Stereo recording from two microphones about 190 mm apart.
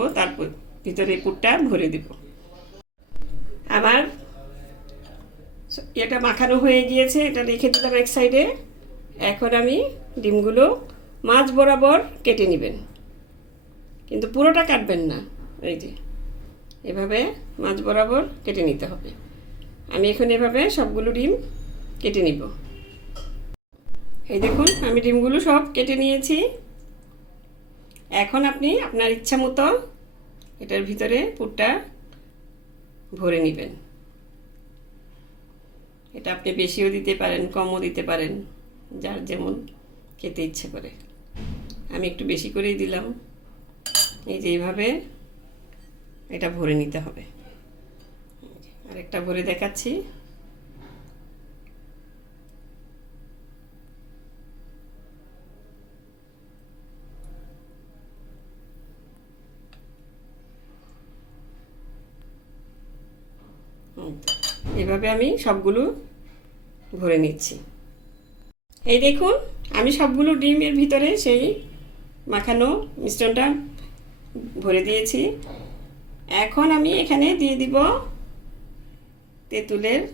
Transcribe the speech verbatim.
তারপর ভিতরে পুরটা ভরে দেব। আমার এটা মাখানো হয়ে গিয়েছে, এটা রেখে দিলাম এক সাইডে। এখন আমি ডিমগুলো মাছ বরাবর কেটে নেবেন, কিন্তু পুরোটা কাটবেন না, এই যে এভাবে মাছ বরাবর কেটে নিতে হবে। আমি এখন এভাবে সবগুলো ডিম কেটে নিব। এই দেখুন আমি ডিমগুলো সব কেটে নিয়েছি। এখন আপনি আপনার ইচ্ছা মতো এটার ভিতরে পুরটা ভরে নেবেন। এটা আপনি বেশিও দিতে পারেন, কমও দিতে পারেন, যার যেমন খেতে ইচ্ছে করে। আমি একটু বেশি করেই দিলাম। এই যে এইভাবে এটা ভরে নিতে হবে। আরেকটা ভরে দেখাচ্ছি। এভাবে আমি সবগুলো ভরে নিচ্ছি। এই দেখুন আমি সবগুলো ডিমের ভিতরে সেই মাখানো মিশ্রণটা ভরে দিয়েছি। এখন আমি এখানে দিয়ে দিব তেঁতুলের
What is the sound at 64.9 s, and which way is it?
A woman's voice, 50° right (ahead or behind).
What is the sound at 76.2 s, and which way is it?
A woman's voice, 60° right (ahead or behind).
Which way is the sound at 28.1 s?
50° right (ahead or behind).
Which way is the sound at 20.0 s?
50° right (ahead or behind).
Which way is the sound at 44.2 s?
55° right (ahead or behind).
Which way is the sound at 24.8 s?
50° right (ahead or behind).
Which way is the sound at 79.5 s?
55° right (ahead or behind).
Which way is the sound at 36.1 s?
55° right (ahead or behind).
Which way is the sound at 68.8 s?
50° right (ahead or behind).